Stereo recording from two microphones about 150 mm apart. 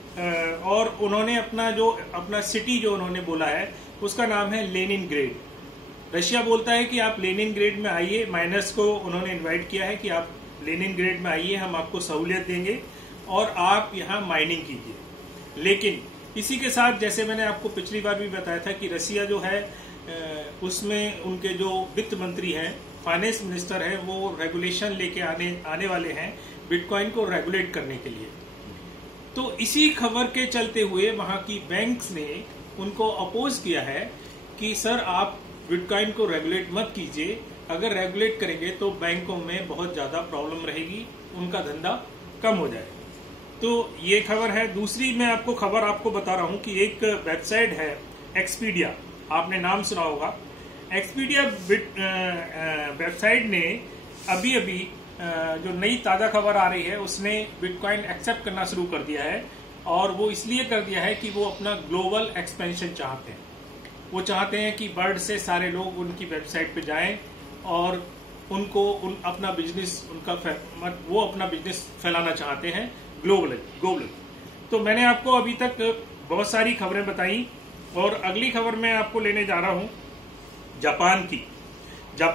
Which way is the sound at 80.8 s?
15° left (ahead or behind).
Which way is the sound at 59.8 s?
15° left (ahead or behind).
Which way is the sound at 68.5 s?
15° left (ahead or behind).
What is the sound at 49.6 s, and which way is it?
A man's voice, 15° left (ahead or behind).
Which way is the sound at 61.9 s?
10° left (ahead or behind).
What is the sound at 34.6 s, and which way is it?
Speech, 15° left (ahead or behind).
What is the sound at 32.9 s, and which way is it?
Speech, 15° left (ahead or behind).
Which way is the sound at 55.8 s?
15° left (ahead or behind).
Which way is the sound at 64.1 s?
10° left (ahead or behind).